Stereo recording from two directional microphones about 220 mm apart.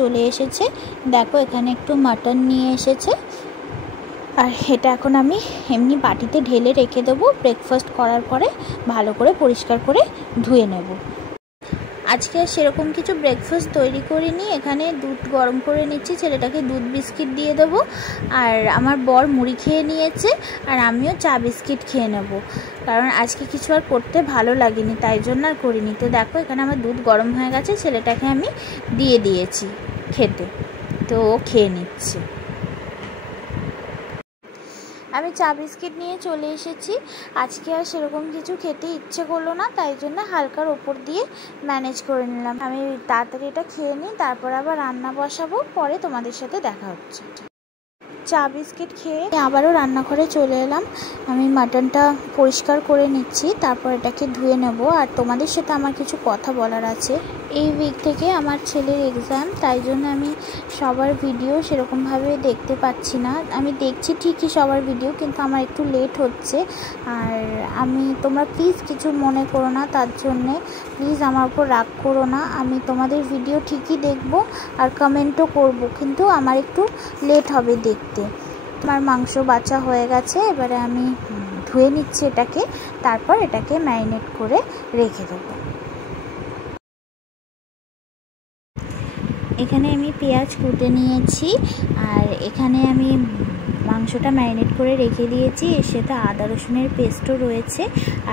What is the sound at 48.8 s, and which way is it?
Speech, 25° left (ahead or behind).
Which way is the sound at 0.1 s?
25° left (ahead or behind).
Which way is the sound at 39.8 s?
15° left (ahead or behind).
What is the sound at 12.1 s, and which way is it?
A woman's voice, 20° left (ahead or behind).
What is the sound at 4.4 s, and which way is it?
A woman's voice, 30° left (ahead or behind).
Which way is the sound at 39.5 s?
Centre (ahead or behind).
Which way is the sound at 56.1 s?
5° right (ahead or behind).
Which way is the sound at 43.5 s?
10° left (ahead or behind).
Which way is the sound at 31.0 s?
20° left (ahead or behind).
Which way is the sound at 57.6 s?
Centre (ahead or behind).